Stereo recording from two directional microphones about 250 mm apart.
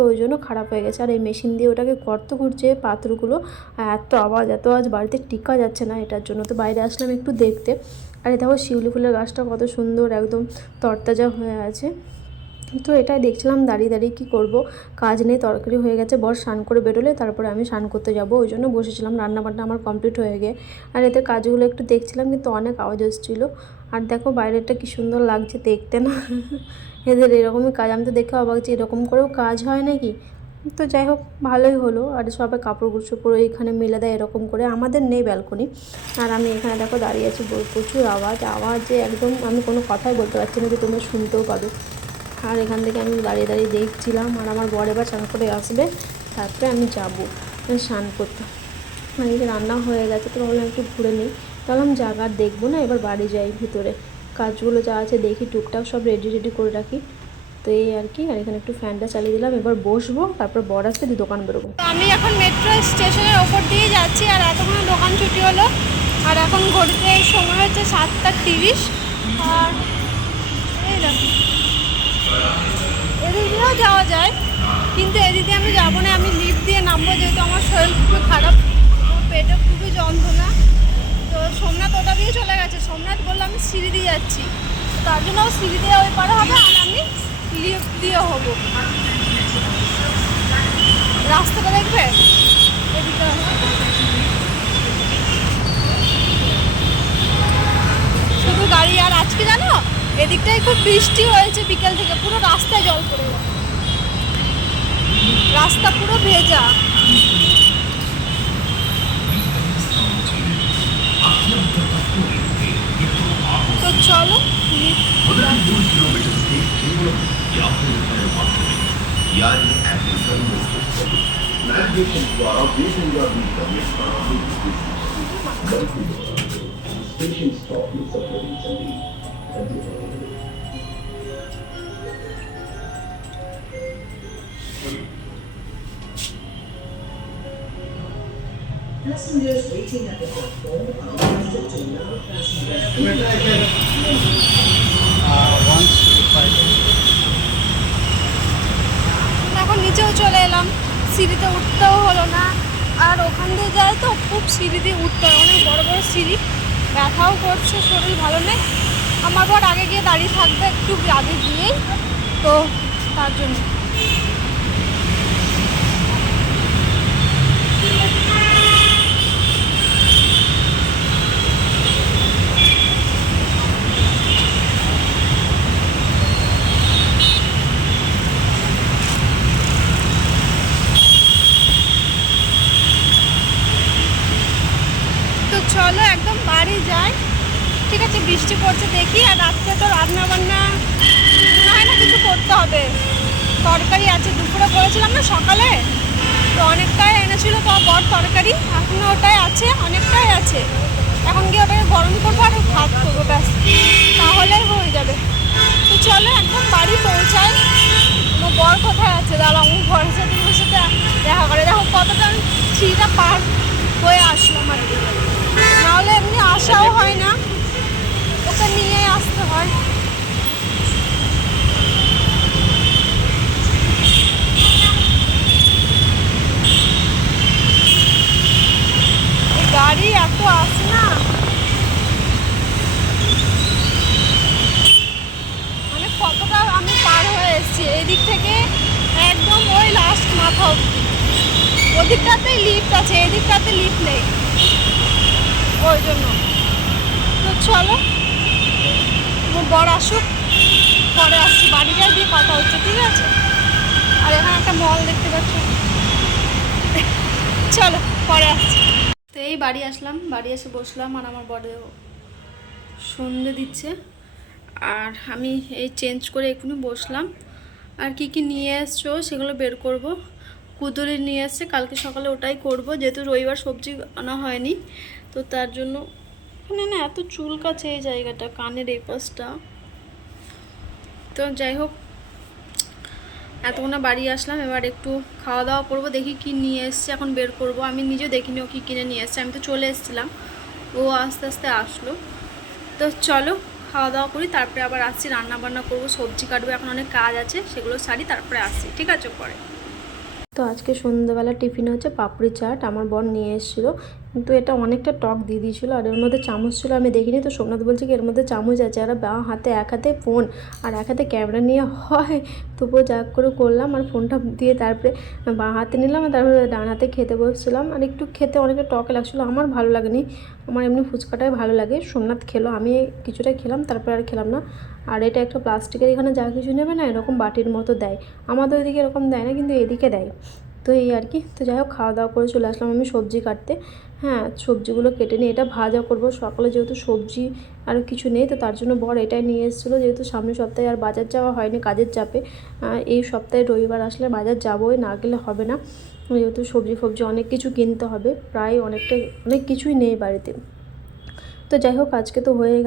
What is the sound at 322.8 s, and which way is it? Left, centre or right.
A woman's voice, left.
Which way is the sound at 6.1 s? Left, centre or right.
Centre.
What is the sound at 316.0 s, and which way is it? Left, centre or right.
A woman's voice, centre.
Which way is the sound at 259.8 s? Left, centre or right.
Centre.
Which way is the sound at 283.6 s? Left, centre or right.
Centre.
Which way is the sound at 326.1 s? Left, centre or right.
Centre.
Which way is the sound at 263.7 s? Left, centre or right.
Centre.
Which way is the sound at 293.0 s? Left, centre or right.
Centre.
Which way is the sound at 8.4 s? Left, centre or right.
Centre.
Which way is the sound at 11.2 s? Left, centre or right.
Centre.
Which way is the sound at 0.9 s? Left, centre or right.
Left.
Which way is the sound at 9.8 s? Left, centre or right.
Centre.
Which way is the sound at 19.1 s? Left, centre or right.
Centre.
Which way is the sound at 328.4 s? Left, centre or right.
Centre.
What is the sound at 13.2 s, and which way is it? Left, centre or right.
A woman's voice, centre.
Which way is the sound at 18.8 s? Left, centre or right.
Centre.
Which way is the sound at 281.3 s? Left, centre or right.
Centre.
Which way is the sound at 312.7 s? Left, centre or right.
Left.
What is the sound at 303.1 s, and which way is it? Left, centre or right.
A woman's voice, left.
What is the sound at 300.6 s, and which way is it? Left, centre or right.
A woman's voice, centre.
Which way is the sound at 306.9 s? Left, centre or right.
Centre.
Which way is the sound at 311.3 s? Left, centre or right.
Centre.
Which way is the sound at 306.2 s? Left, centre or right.
Centre.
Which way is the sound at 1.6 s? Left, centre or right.
Centre.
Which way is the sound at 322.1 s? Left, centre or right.
Left.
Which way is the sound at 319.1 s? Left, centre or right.
Centre.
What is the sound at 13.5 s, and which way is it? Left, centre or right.
A woman's voice, centre.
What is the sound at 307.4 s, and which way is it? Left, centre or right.
A woman's voice, left.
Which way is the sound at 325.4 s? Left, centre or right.
Centre.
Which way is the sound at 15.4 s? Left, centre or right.
Centre.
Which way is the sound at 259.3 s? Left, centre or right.
Centre.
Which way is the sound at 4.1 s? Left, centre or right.
Right.